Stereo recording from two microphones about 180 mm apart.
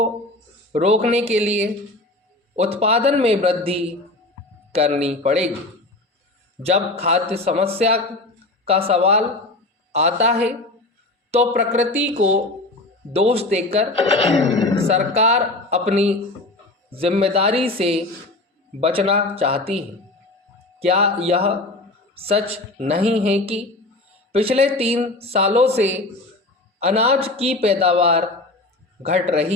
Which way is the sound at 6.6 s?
35° right (ahead or behind).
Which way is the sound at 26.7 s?
35° right (ahead or behind).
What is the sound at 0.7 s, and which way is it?
A man's voice, 40° right (ahead or behind).